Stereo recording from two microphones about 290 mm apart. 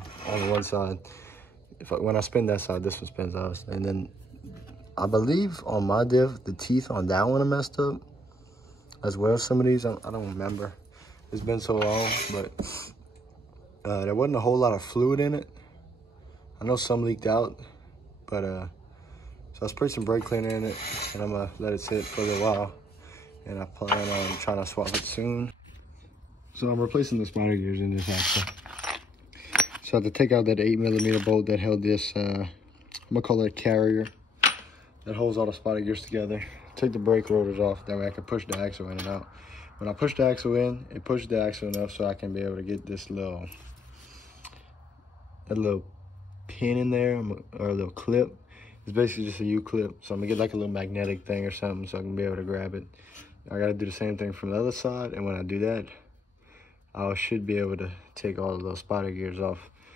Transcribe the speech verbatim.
on one side. If I, when I spin that side, this one spins out. And then I believe on my diff, the teeth on that one are messed up as well. Some of these, I, I don't remember. It's been so long, but uh, there wasn't a whole lot of fluid in it. I know some leaked out, but uh, so I sprayed some brake cleaner in it, and I'm gonna let it sit for a little while. And I plan on trying to swap it soon. So I'm replacing the spider gears in this axle. So I have to take out that eight millimeter bolt that held this, uh, I'm gonna call it a carrier, that holds all the spider gears together. Take the brake rotors off, that way I can push the axle in and out. When I push the axle in, it pushes the axle enough so I can be able to get this little, that little pin in there, or a little clip. It's basically just a U-clip, so I'm gonna get like a little magnetic thing or something so I can be able to grab it. I gotta do the same thing from the other side, and when I do that, I should be able to take all of those spider gears off.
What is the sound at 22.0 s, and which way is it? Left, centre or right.
Filing, left.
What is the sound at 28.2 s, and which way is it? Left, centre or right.
Filing, centre.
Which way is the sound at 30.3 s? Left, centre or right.
Centre.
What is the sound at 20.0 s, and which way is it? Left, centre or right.
Filing, centre.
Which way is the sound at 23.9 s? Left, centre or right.
Left.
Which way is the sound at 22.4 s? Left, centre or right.
Centre.